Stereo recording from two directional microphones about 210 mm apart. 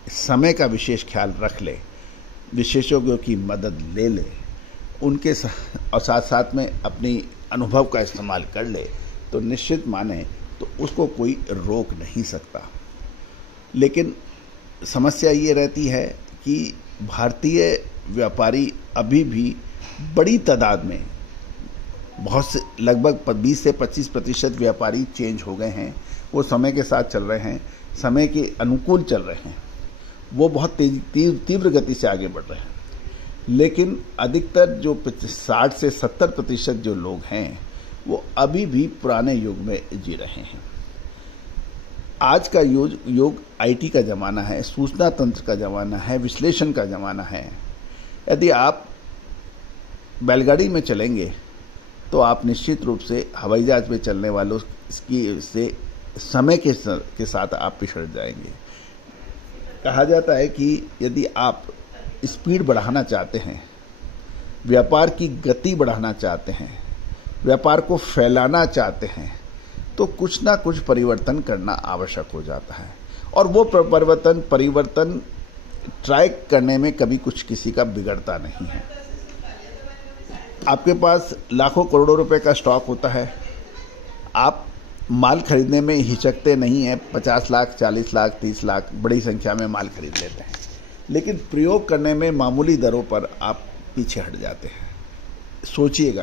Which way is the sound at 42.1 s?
30° left (ahead or behind).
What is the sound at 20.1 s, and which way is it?
A man's voice, 35° left (ahead or behind).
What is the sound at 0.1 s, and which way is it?
A man's voice, 40° left (ahead or behind).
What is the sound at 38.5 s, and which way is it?
Speech, 20° left (ahead or behind).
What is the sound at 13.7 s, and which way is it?
Speech, 35° left (ahead or behind).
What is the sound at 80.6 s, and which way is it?
Speech, 35° left (ahead or behind).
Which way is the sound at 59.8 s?
30° left (ahead or behind).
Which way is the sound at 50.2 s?
25° left (ahead or behind).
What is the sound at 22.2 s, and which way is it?
A man's voice, 35° left (ahead or behind).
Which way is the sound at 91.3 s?
30° left (ahead or behind).